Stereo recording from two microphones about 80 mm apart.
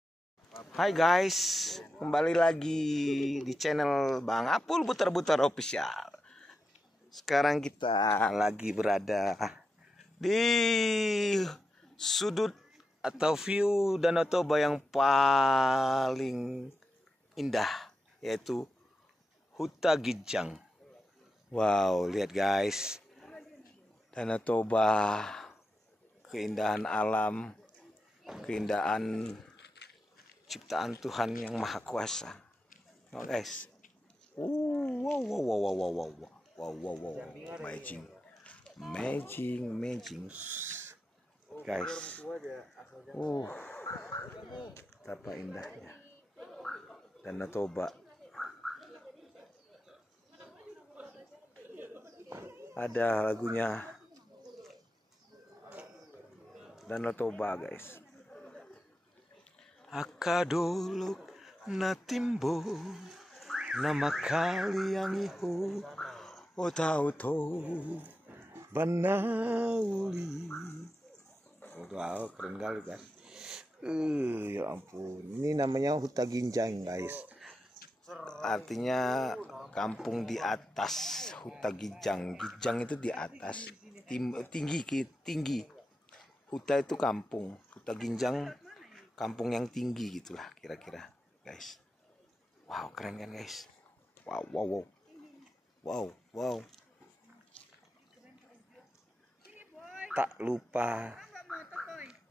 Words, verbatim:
Hai guys, kembali lagi di channel Bang Apul Buter-Buter Official. Sekarang kita lagi berada di sudut atau view Danau Toba yang paling indah, yaitu Huta Gijang. Wow, lihat guys, Danau Toba, keindahan alam, keindahan ciptaan Tuhan yang Maha Kuasa. Oh guys, uh, wow wow wow wow wow wow wow wow wow, amazing, amazing, amazing, guys. Uh, betapa indahnya Danau Toba. Ada lagunya Danau Toba guys. Akadolok na timbo na makali ang iho o tao to banauli. Wow, keren kali guys. Uh, ya ampun, ini namanya Huta Gijang guys. Artinya kampung di atas. Huta Gijang, Gijang itu di atas, Tim, tinggi tinggi. Huta itu kampung, Huta Gijang kampung yang tinggi gitulah kira-kira guys. Wow, keren kan guys. Wow wow wow wow wow. Tak lupa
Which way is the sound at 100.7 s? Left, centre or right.
Centre.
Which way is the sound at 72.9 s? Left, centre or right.
Centre.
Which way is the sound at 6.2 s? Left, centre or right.
Centre.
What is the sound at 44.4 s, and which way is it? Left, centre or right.
Speech, left.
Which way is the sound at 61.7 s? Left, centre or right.
Centre.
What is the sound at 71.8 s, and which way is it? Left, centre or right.
Music, centre.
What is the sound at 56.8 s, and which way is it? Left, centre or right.
Speech, centre.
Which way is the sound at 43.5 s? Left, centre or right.
Left.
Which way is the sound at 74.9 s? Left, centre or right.
Right.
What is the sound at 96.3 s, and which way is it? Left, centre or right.
Speech, centre.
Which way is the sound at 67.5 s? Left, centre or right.
Centre.